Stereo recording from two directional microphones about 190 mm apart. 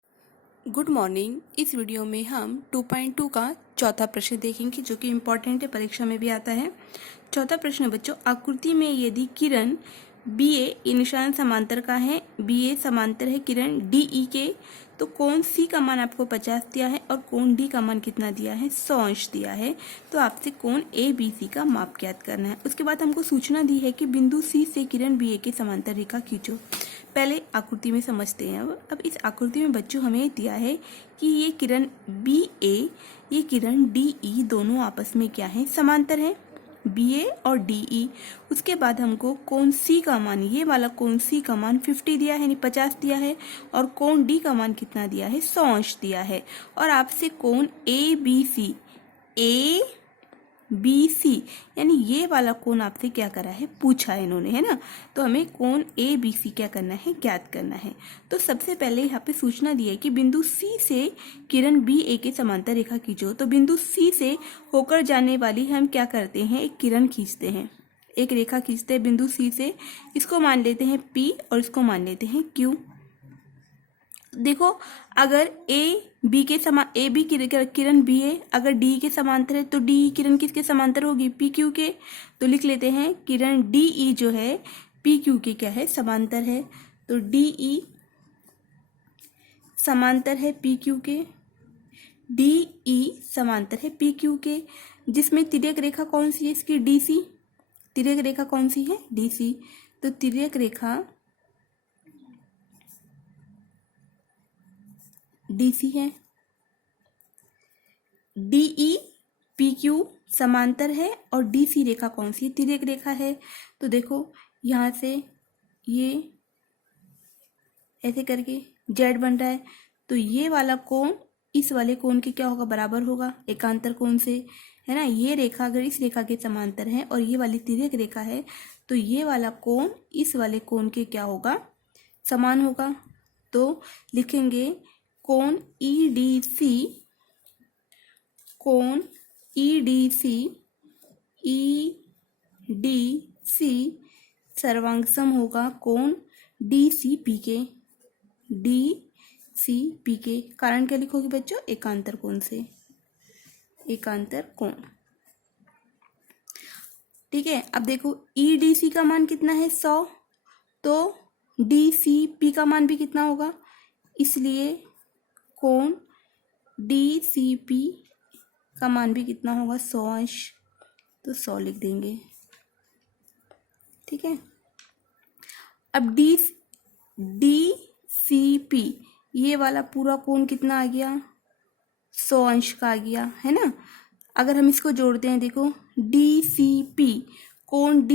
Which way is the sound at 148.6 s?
55° left (ahead or behind).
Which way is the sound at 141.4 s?
55° left (ahead or behind).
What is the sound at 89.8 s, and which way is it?
A woman's voice, 55° left (ahead or behind).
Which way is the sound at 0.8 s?
50° left (ahead or behind).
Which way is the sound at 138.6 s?
50° left (ahead or behind).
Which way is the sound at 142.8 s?
55° left (ahead or behind).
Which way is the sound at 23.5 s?
60° left (ahead or behind).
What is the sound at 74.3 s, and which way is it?
Speech, 55° left (ahead or behind).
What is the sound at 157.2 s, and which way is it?
A woman's voice, 60° left (ahead or behind).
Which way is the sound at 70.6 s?
55° left (ahead or behind).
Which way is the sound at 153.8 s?
55° left (ahead or behind).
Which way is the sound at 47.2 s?
55° left (ahead or behind).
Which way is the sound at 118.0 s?
55° left (ahead or behind).